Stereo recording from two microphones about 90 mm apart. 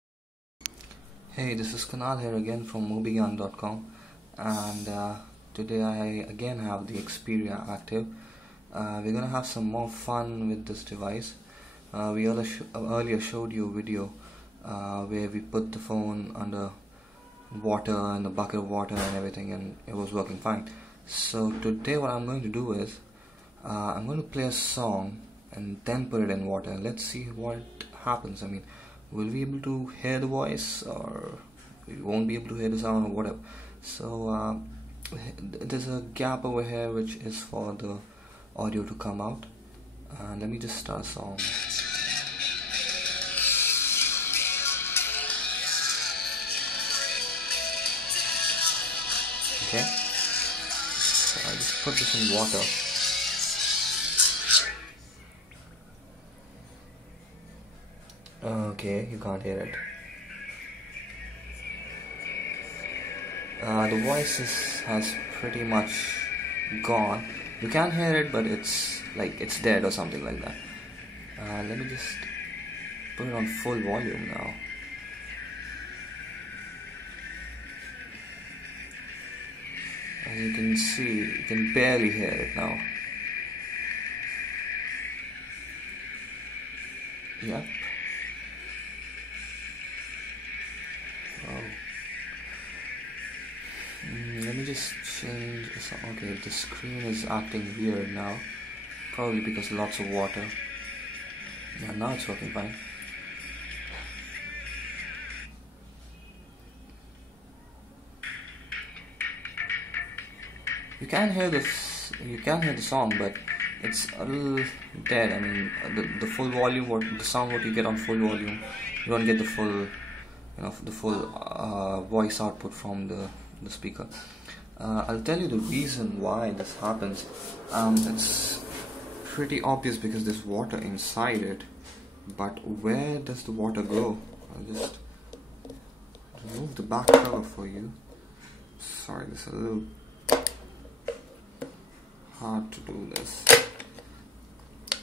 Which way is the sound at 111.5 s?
30° left (ahead or behind).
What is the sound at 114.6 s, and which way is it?
Speech, 30° left (ahead or behind).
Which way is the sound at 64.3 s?
25° left (ahead or behind).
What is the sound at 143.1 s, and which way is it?
Speech, 20° left (ahead or behind).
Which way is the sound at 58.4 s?
10° right (ahead or behind).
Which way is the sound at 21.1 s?
15° right (ahead or behind).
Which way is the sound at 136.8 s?
15° right (ahead or behind).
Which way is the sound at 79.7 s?
35° left (ahead or behind).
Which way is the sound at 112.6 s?
30° left (ahead or behind).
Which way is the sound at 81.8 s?
15° right (ahead or behind).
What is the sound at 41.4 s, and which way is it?
Music, 10° left (ahead or behind).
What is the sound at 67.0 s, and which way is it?
Speech, 30° left (ahead or behind).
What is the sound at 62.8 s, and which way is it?
Music, 30° left (ahead or behind).